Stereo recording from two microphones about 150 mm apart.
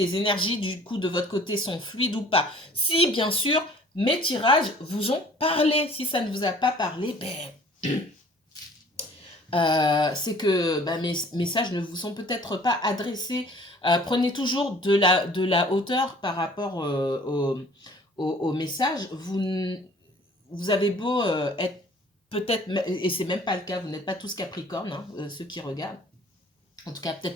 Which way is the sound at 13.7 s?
35° left (ahead or behind).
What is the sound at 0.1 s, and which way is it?
A woman's voice, 35° left (ahead or behind).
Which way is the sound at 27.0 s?
30° left (ahead or behind).